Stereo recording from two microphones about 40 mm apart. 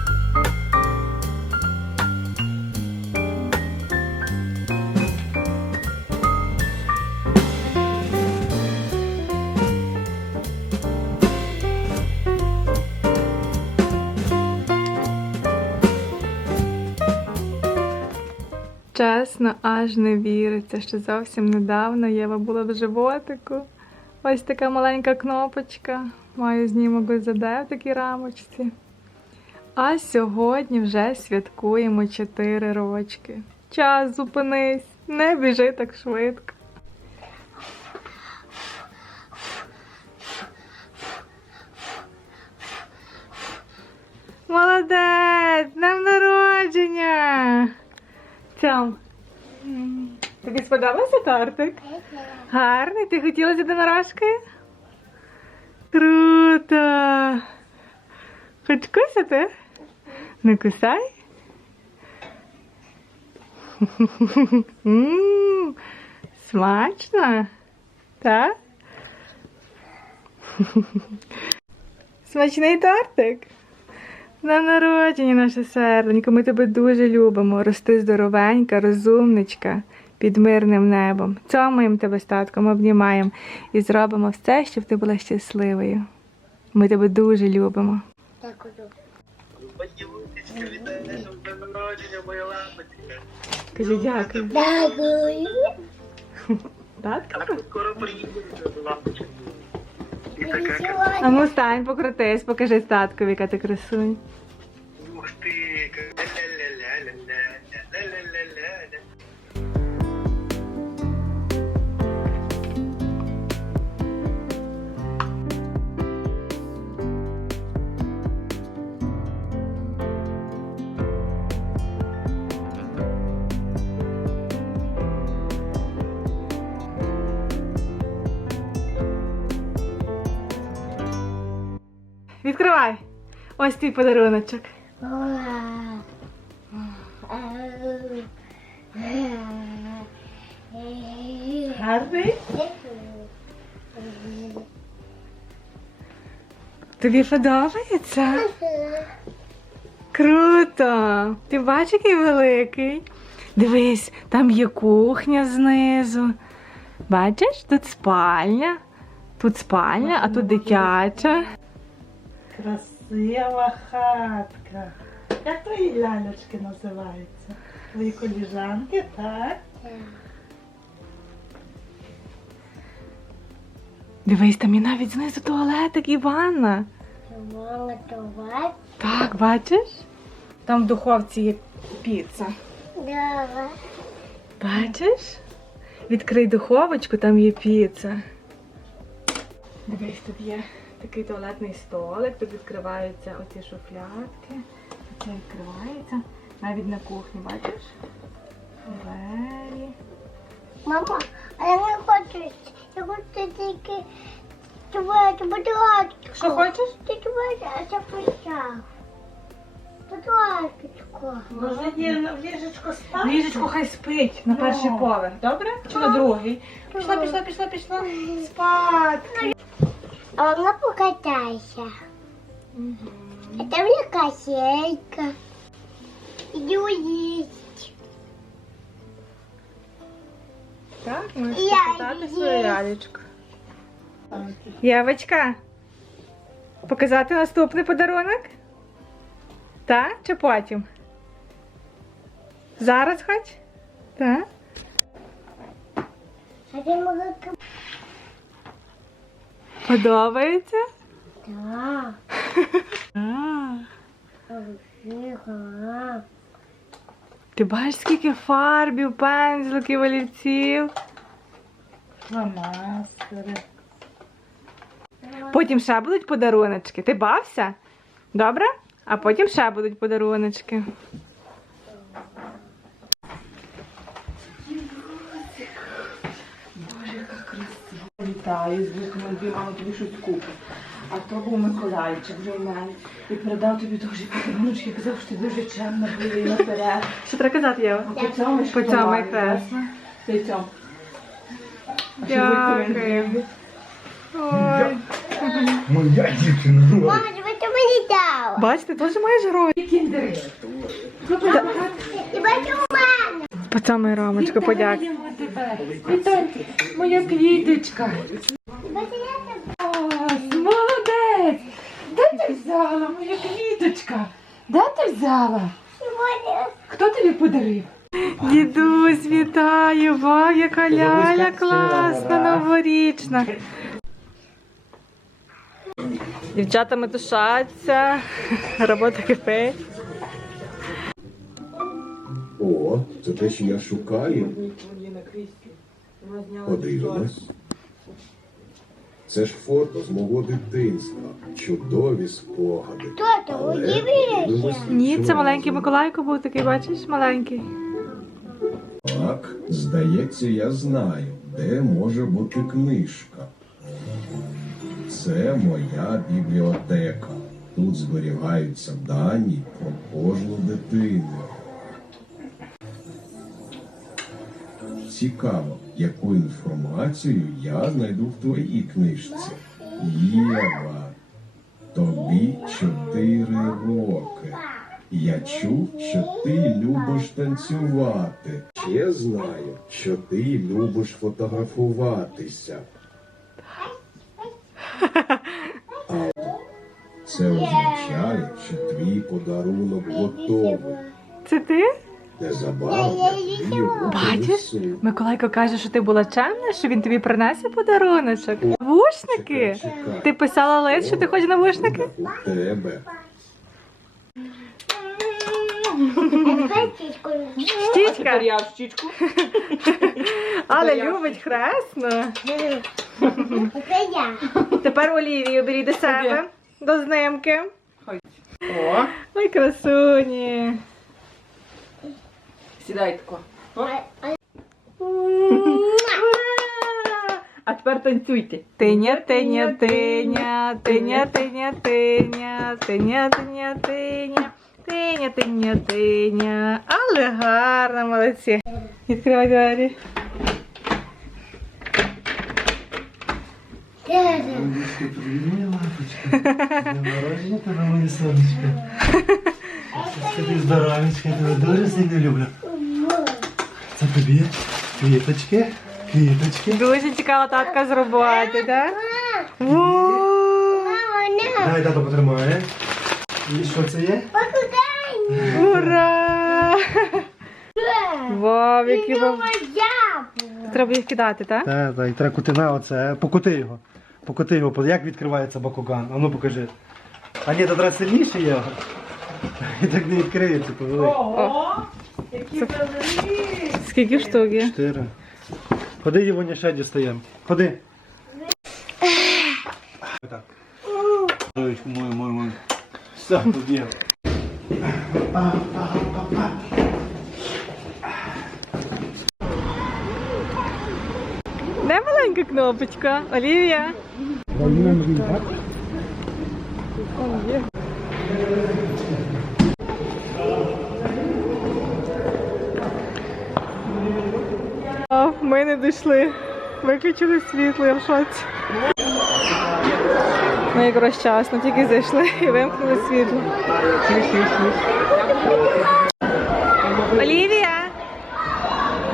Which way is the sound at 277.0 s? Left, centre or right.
Centre.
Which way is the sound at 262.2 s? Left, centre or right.
Left.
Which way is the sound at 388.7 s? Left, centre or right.
Left.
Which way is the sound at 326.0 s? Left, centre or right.
Centre.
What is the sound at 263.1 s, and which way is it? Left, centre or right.
Speech, left.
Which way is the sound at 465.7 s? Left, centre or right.
Left.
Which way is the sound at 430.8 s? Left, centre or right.
Left.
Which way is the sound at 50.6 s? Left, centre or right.
Left.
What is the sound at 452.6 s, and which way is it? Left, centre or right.
Cat, left.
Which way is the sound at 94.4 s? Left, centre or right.
Left.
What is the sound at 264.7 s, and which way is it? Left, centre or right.
Bird, left.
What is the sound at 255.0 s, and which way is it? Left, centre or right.
Speech, centre.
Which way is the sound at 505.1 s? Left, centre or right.
Left.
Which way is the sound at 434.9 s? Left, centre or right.
Left.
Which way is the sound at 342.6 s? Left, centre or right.
Left.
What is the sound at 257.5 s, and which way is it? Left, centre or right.
Speech, left.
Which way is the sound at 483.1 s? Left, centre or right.
Centre.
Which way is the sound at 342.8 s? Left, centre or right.
Left.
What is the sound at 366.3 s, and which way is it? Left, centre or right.
Speech, centre.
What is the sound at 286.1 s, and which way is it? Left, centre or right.
A woman's voice, centre.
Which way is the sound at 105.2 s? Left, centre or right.
Left.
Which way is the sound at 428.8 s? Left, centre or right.
Centre.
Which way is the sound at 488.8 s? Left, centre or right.
Centre.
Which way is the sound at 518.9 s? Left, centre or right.
Centre.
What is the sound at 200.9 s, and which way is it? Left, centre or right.
A child's voice, left.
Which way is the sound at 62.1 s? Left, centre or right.
Left.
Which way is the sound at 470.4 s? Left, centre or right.
Left.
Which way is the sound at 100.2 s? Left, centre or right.
Left.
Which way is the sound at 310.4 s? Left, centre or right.
Centre.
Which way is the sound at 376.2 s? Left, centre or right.
Left.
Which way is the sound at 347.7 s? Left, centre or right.
Left.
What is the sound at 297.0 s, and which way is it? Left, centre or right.
A child's voice, centre.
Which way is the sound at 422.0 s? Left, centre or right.
Centre.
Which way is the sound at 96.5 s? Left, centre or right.
Centre.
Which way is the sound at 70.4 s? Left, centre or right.
Left.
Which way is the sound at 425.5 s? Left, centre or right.
Left.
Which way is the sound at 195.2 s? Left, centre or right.
Left.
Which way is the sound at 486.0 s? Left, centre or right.
Left.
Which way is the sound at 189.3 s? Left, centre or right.
Left.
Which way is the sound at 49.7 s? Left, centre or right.
Left.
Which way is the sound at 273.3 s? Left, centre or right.
Left.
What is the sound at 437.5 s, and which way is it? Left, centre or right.
Speech, centre.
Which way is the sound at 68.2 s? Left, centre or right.
Left.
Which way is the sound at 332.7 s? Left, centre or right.
Left.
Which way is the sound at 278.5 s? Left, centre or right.
Centre.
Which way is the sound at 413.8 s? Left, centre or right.
Centre.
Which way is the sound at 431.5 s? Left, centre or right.
Left.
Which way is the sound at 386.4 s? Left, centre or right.
Left.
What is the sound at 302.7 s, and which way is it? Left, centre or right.
Children playing, left.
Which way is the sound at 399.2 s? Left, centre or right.
Centre.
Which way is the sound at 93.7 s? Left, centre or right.
Centre.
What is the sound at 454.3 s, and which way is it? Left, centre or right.
A woman's voice, centre.